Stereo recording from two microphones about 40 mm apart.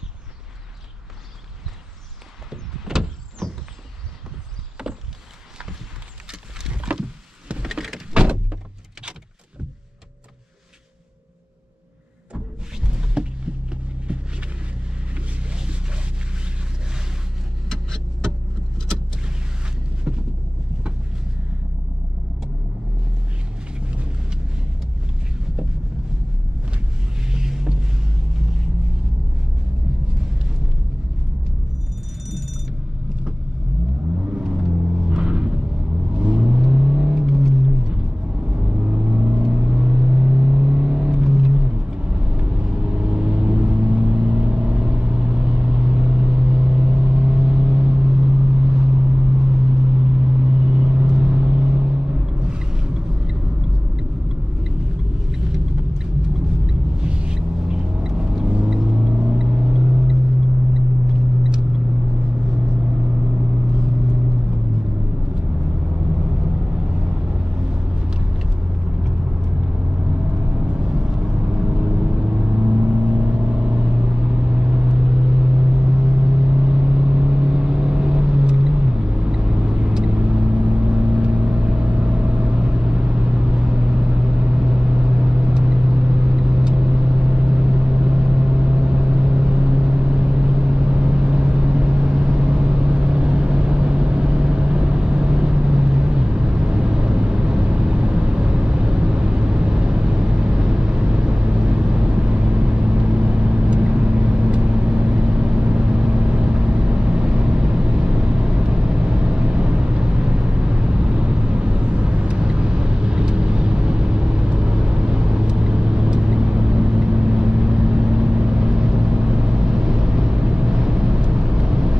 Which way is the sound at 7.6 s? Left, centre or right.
Centre.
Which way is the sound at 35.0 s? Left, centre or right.
Right.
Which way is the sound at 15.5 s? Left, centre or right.
Right.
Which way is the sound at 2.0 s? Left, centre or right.
Centre.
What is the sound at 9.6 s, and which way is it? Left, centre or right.
Power windows, right.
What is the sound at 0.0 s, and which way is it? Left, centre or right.
Clip-clop, centre.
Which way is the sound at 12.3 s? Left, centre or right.
Right.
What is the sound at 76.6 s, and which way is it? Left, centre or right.
Vehicle, right.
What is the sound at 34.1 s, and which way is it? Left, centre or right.
Vehicle, right.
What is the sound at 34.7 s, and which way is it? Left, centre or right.
Rumble, right.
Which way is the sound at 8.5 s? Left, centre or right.
Centre.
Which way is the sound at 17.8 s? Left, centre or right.
Centre.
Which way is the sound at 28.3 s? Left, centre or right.
Centre.